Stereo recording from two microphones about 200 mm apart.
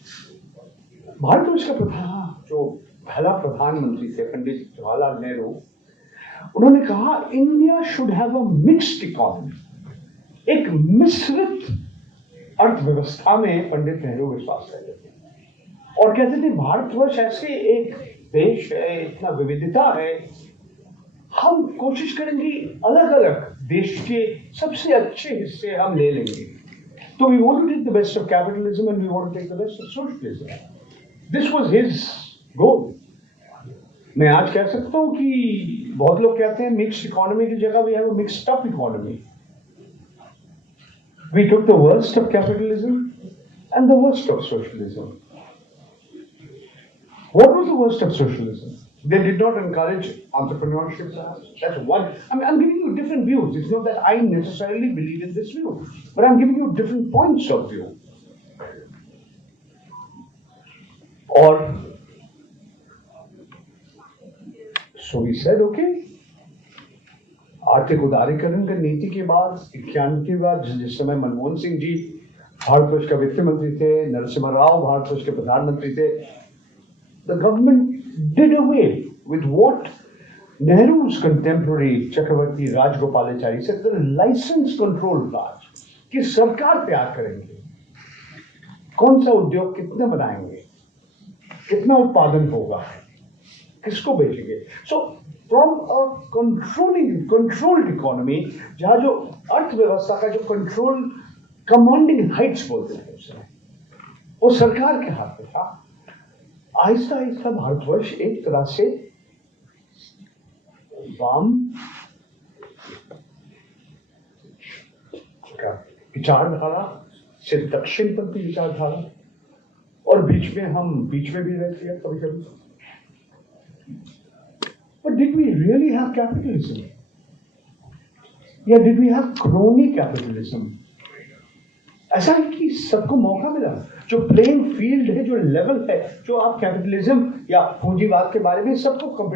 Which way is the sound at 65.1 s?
40° left (ahead or behind).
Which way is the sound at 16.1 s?
40° left (ahead or behind).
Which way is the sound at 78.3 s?
40° left (ahead or behind).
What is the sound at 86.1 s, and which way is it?
Speech, 40° left (ahead or behind).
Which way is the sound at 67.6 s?
40° left (ahead or behind).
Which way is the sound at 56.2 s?
45° left (ahead or behind).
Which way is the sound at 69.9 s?
40° left (ahead or behind).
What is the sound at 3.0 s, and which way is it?
Speech, 40° left (ahead or behind).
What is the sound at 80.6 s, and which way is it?
Speech, 35° left (ahead or behind).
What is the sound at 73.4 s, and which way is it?
Speech, 35° left (ahead or behind).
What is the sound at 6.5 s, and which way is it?
Speech, 40° left (ahead or behind).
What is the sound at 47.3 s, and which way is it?
A man's voice, 45° left (ahead or behind).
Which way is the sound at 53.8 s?
40° left (ahead or behind).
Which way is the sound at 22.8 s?
35° left (ahead or behind).